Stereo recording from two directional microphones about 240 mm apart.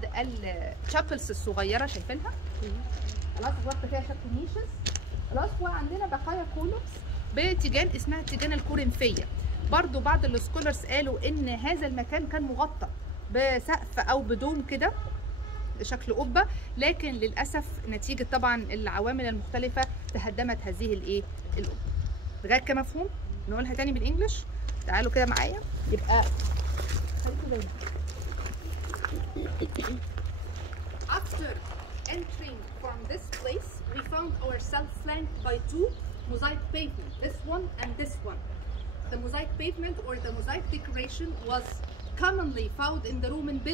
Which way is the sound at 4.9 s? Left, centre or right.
Right.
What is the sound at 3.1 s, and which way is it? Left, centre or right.
Speech, right.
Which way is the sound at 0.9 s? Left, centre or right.
Centre.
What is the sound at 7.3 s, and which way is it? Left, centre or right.
Speech, centre.